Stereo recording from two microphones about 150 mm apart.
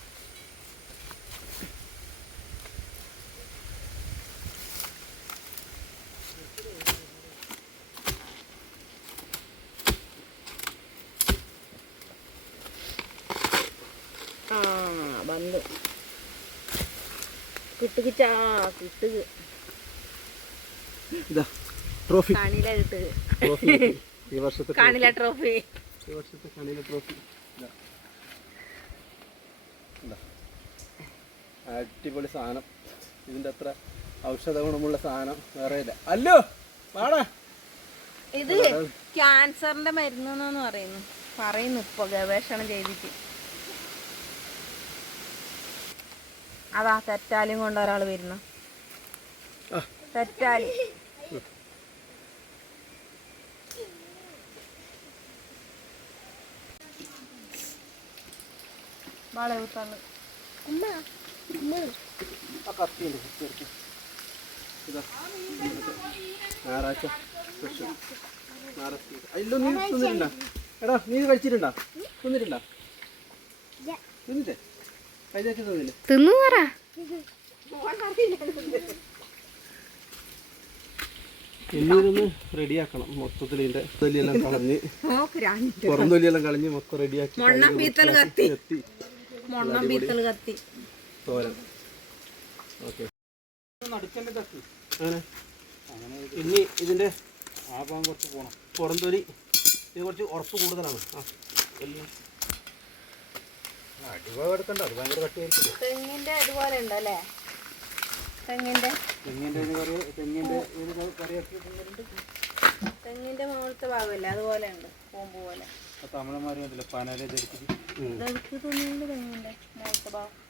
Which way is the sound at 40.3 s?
35° left (ahead or behind).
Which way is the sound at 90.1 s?
45° left (ahead or behind).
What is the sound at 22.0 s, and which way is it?
Speech, centre (ahead or behind).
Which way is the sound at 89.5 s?
60° left (ahead or behind).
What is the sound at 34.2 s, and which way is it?
Speech, 10° left (ahead or behind).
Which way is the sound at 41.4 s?
30° left (ahead or behind).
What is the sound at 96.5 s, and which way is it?
Speech, 10° left (ahead or behind).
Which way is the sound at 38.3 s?
30° left (ahead or behind).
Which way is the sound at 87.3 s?
90° left.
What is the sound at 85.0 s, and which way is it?
Speech, 65° left (ahead or behind).